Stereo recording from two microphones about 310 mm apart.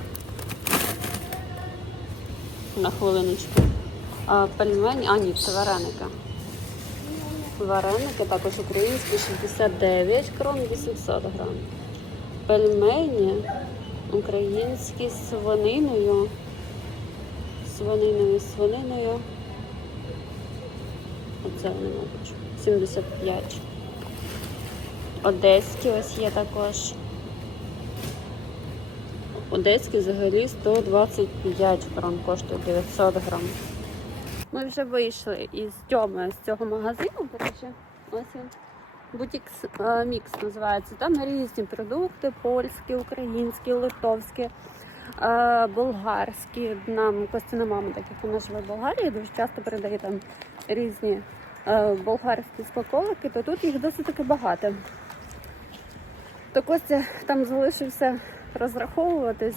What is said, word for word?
На хвилиночку. А, пельмені, а ні, це вареники. Вареники, також українські, шістдесят дев'ять крон, вісімсот грам. Пельмені українські з свининою. Свининою, свининою. Оце вони, мабуть, сімдесят п'ять. Одеські ось є також. Одеський взагалі сто двадцять п'ять крон коштує, дев'ятсот грам. Ми вже вийшли із Тьомою з цього магазину, коротше, ось він. Бутік Мікс називається. Там різні продукти, польські, українські, литовські, болгарські. Нам Костяна мама, так як вона живе в Болгарії, дуже часто передає там різні болгарські смаколики, то тут їх досить таки багато. То Костя там залишився розраховуватись,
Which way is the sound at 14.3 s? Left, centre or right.
Centre.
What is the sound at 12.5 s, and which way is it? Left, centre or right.
Speech, centre.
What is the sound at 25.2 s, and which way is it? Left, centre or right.
Speech, centre.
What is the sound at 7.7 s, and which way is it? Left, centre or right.
Speech, centre.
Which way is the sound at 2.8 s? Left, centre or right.
Centre.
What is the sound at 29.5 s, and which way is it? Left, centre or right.
Speech, centre.